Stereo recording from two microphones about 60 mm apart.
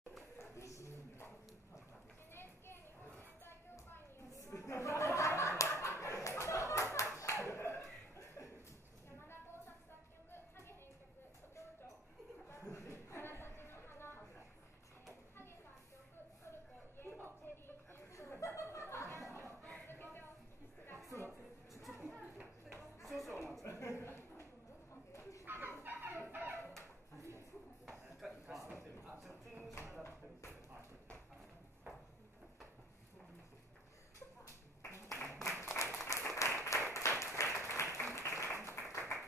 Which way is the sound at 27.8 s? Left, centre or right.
Centre.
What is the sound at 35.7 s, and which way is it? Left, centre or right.
Applause, left.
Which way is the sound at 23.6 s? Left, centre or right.
Left.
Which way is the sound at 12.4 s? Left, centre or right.
Left.